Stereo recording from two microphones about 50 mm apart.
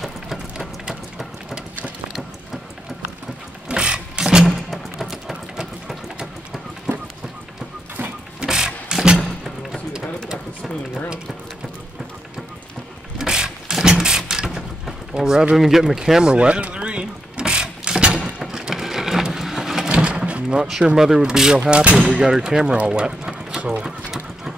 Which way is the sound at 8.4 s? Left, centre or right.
Centre.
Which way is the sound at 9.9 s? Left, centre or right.
Centre.